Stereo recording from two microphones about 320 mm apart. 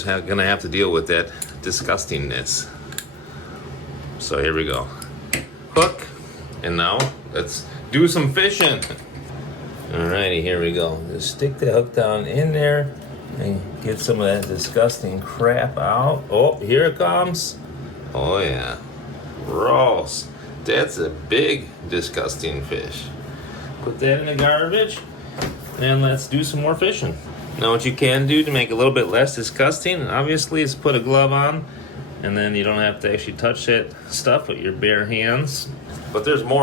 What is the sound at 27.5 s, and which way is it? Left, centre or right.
Speech, centre.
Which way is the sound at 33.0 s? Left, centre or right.
Left.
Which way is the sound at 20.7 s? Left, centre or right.
Centre.